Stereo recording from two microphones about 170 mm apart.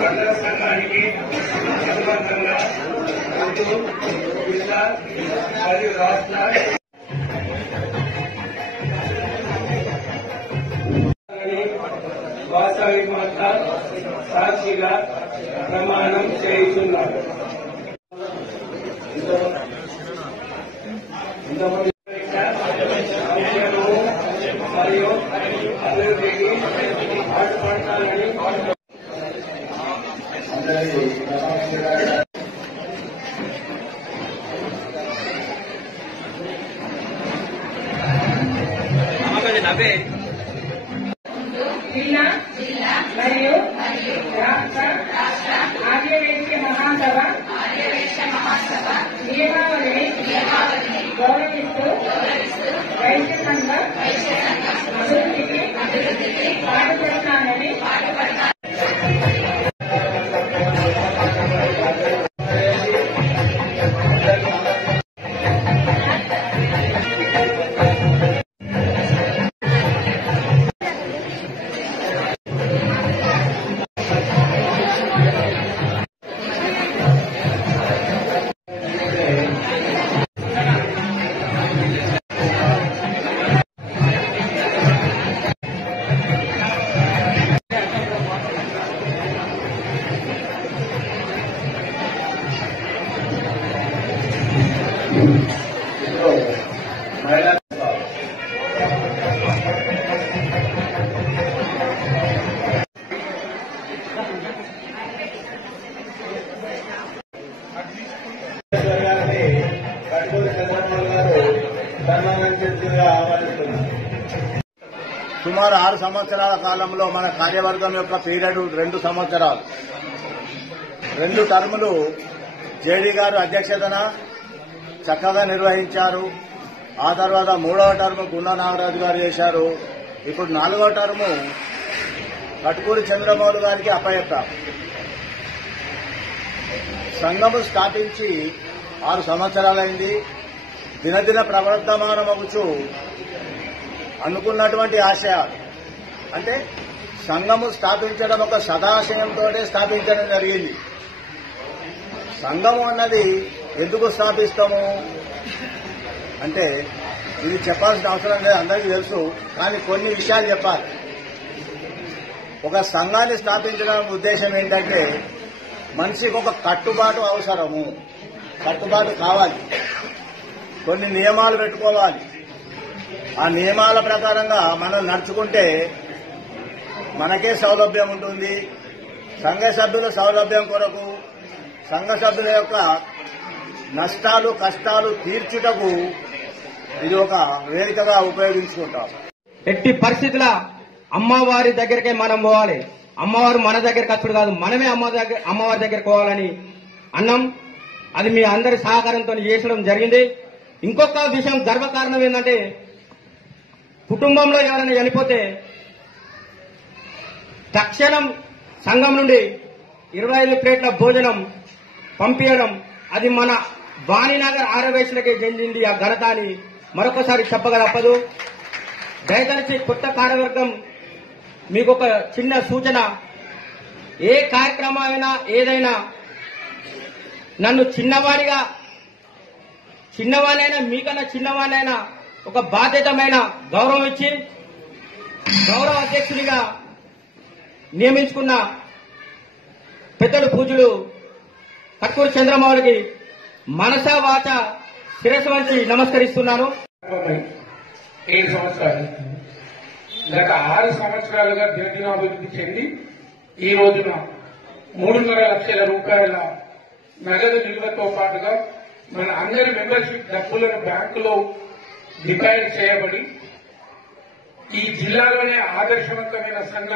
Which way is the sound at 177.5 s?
15° right (ahead or behind).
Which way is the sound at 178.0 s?
15° right (ahead or behind).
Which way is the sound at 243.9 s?
10° right (ahead or behind).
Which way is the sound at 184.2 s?
15° right (ahead or behind).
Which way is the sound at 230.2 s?
Centre (ahead or behind).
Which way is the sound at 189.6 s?
Centre (ahead or behind).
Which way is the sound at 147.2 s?
15° right (ahead or behind).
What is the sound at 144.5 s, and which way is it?
A man's voice, 15° right (ahead or behind).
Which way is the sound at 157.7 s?
15° right (ahead or behind).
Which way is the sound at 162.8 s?
15° right (ahead or behind).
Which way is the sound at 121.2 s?
20° right (ahead or behind).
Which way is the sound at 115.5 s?
15° right (ahead or behind).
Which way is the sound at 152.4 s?
15° right (ahead or behind).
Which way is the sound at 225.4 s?
Centre (ahead or behind).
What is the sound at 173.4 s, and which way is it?
A man's voice, 15° right (ahead or behind).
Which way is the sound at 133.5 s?
15° right (ahead or behind).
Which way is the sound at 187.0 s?
20° right (ahead or behind).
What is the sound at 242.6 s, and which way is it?
A man's voice, centre (ahead or behind).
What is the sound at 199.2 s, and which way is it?
A man's voice, centre (ahead or behind).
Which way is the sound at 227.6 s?
5° right (ahead or behind).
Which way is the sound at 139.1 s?
20° right (ahead or behind).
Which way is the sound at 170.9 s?
20° right (ahead or behind).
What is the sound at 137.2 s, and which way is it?
A man's voice, 20° right (ahead or behind).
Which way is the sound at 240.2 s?
15° right (ahead or behind).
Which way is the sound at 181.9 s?
15° right (ahead or behind).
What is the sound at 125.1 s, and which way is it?
A man's voice, 15° right (ahead or behind).